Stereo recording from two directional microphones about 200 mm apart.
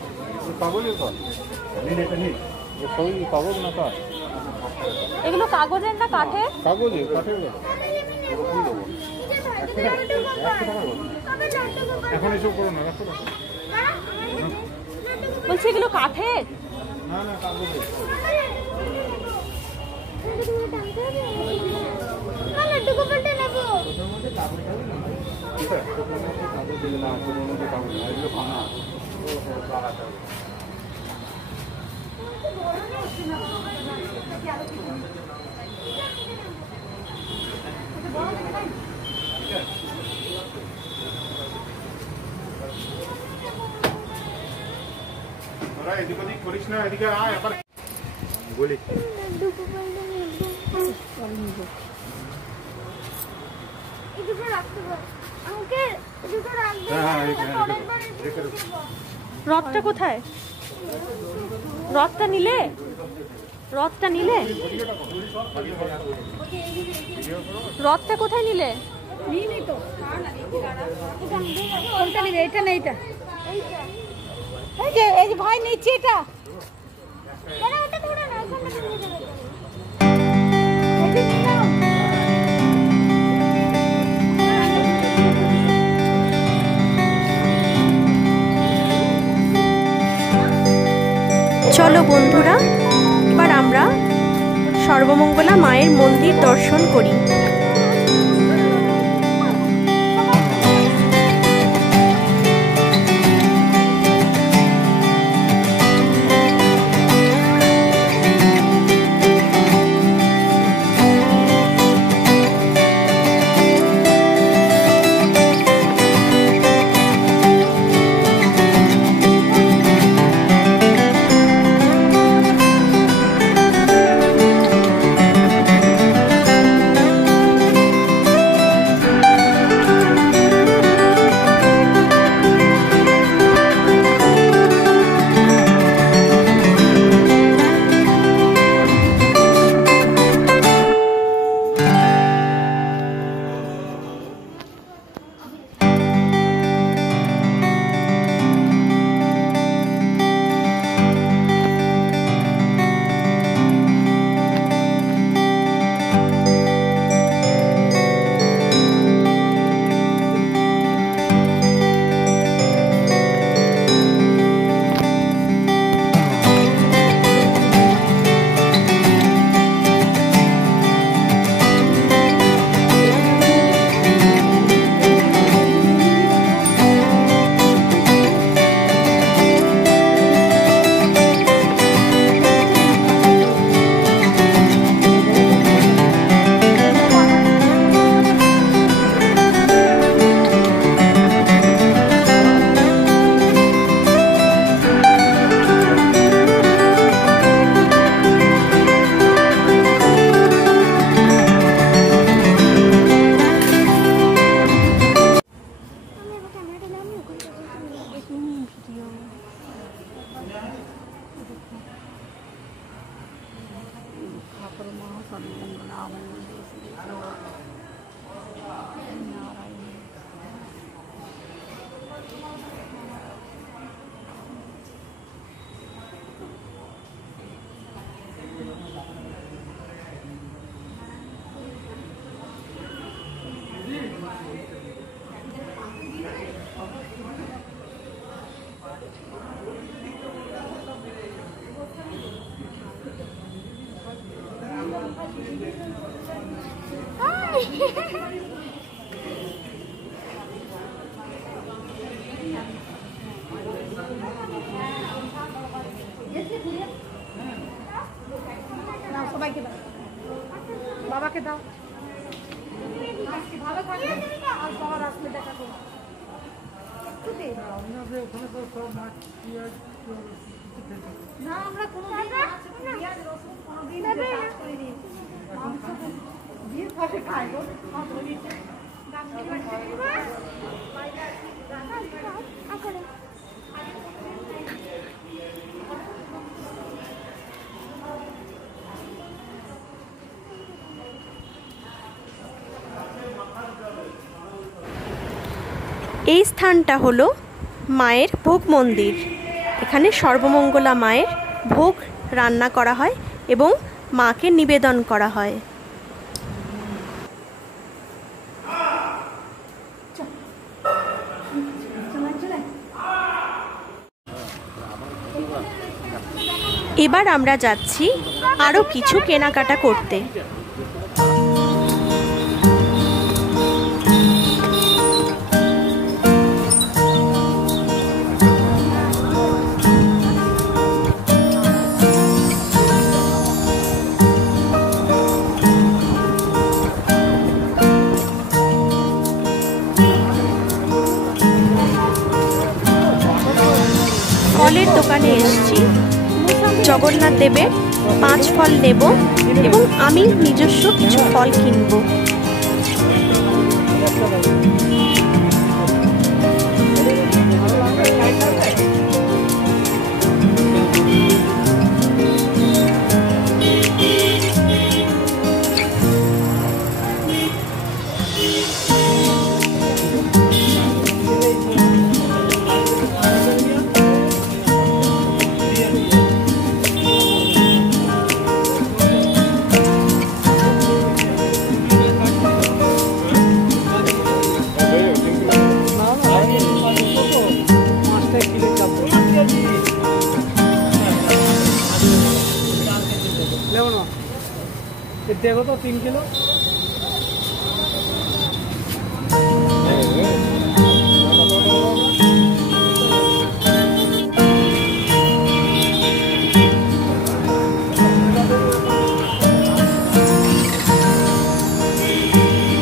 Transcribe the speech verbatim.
কাগজ না কাঠ? এগুলো কাগজের না কাঠের? কাগজের। কাঠের এখন এসব করো না, রাখো। বলছি এগুলো কাঠের? না না কাগজের। লাড্ডু গোপালটা নেব। ঠিক আছে, কাগজ দিলে না, পুরোনো যে কাগজ এগুলো খানা ও লাগাতে হবে। এদিক ওদিক করিস না, এদিকে আয়। আবার বলি রথটা কোথায়? রথটা নিলে? রথটা নিলে? রথটা কোথায় নিলে? কোনটা নিবে? এইটা না এইটা? এই যে এই যে ভাই নিচ্ছে এটা। চলো বন্ধুরা, এবার আমরা সর্বমঙ্গলা মায়ের মন্দির দর্শন করি। নাও সবাইকে দাও, বাবাকে দাও, ভালো থাকবে আর বাবার আসলে দেখা করো। না আমরা কোনোদিন পেঁয়াজ রসুন কোনোদিন কাজ করিনি, মাংস দিয়ে খাবে খাই গো এই স্থানটা হলো মায়ের ভোগ মন্দির। এখানে সর্বমঙ্গলা মায়ের ভোগ রান্না করা হয় এবং মাকে নিবেদন করা হয়। এবার আমরা যাচ্ছি আরও কিছু কেনাকাটা করতে। ফলের দোকানে এসেছি, জগন্নাথ দেবের পাঁচ ফল নেব এবং আমি নিজস্ব কিছু ফল কিনব। देखो तो तीन किलो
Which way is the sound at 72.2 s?
Centre (ahead or behind).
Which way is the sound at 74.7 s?
5° right (ahead or behind).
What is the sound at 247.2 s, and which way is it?
Music, 15° right (ahead or behind).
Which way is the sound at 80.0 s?
Centre (ahead or behind).